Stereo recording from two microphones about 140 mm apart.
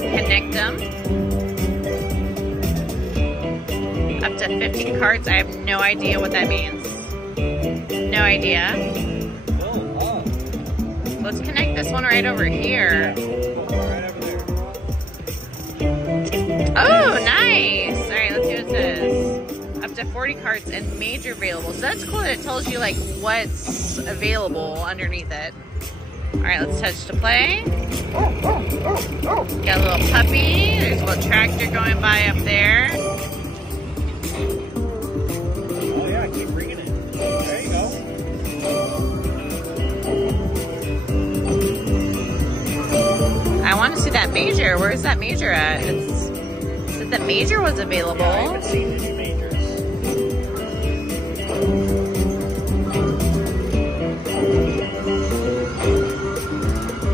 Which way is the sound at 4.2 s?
5° left (ahead or behind).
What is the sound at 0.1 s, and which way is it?
Music, 10° left (ahead or behind).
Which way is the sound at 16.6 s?
5° left (ahead or behind).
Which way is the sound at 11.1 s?
5° left (ahead or behind).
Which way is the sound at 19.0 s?
15° right (ahead or behind).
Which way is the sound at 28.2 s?
25° right (ahead or behind).